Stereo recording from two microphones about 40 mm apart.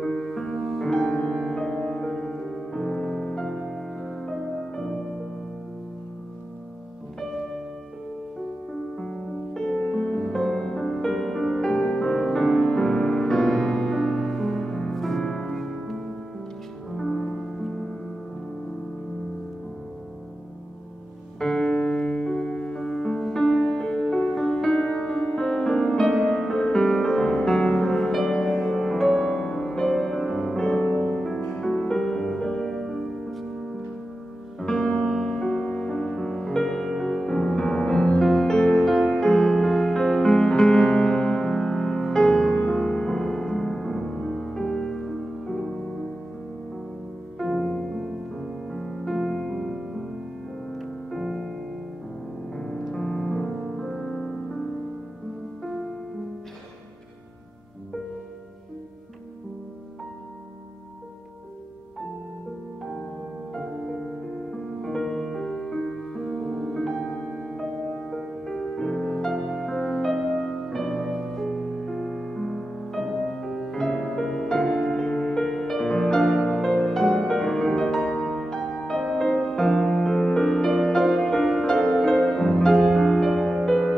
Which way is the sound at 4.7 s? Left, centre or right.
Centre.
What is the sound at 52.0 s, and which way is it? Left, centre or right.
Music, centre.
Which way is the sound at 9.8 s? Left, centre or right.
Left.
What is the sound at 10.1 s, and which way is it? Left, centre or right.
Music, centre.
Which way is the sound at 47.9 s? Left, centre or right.
Centre.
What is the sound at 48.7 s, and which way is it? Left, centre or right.
Music, centre.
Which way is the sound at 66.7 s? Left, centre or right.
Centre.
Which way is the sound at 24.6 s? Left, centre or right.
Left.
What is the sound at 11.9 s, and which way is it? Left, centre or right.
Music, centre.